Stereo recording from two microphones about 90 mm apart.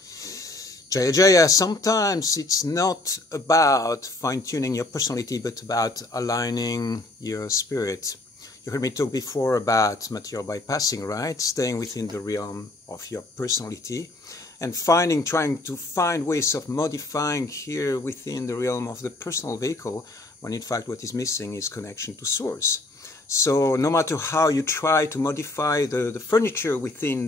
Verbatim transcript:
Jaya Jaya, sometimes it's not about fine-tuning your personality, but about aligning your spirit. You heard me talk before about material bypassing, right? Staying within the realm of your personality and finding, trying to find ways of modifying here within the realm of the personal vehicle, when in fact what is missing is connection to source. So no matter how you try to modify the, the furniture within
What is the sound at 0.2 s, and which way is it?
Speech, 40° left (ahead or behind).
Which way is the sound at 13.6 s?
35° left (ahead or behind).